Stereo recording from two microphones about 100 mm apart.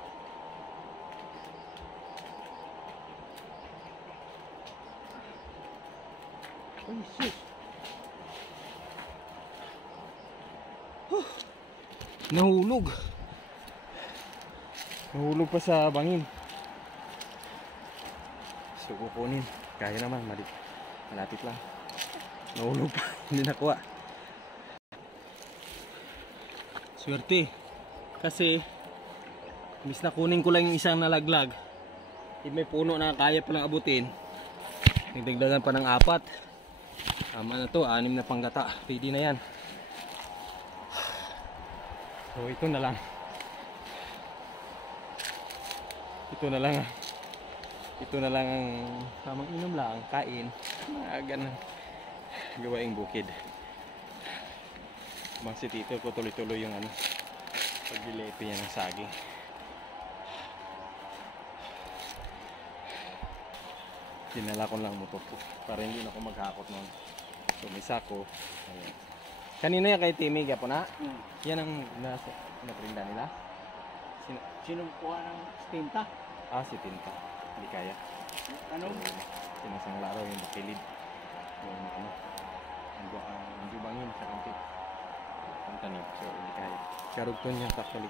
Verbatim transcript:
Oh shit. Huh. Nahulog. Nahulog pa sa bangin. So kukunin. Kaya naman, malapit lang. Nahulog pa. Hindi nakuha. Swerte. Kasi imbis na kunin ko lang yung isang nalaglag, eh, may puno na kaya palang abutin. Nagdagdagan pa ng apat. Tama na to, anim na panggata. Pwede na yan. So ito na lang. Ito na lang. Ito na lang ang tamang inom lang, kain. Mga ganang gawaing bukid. Bang si Tito ko tuloy-tuloy yung ano, pagbilepe niya ng saging. Dinala ko lang motor ko para hindi na ako maghakot nun. So may sako. Ayan. Kanina yan kay Timmy gapo na? Hmm. Yan ang nasa naprinda nila? Sino? Sinong kuha ng tinta? Ah, si Tinta. Hindi kaya. Ano? So, sinasang laro yung bakilid. Yung ano, ang uh, jubangin sa kantik. Ang tanim. So hindi kaya. Karugton niya actually.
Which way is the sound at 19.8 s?
25° left (ahead or behind).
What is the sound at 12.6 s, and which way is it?
Speech, 40° left (ahead or behind).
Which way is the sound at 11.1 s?
50° left (ahead or behind).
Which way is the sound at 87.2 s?
30° left (ahead or behind).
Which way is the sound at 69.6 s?
30° left (ahead or behind).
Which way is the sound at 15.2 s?
20° left (ahead or behind).